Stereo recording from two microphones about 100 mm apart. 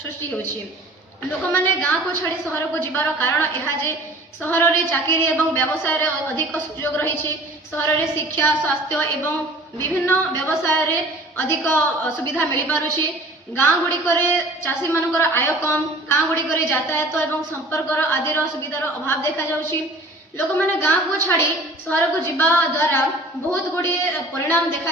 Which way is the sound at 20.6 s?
20° left (ahead or behind).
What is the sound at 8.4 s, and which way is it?
A woman's voice, 20° left (ahead or behind).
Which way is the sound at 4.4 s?
20° left (ahead or behind).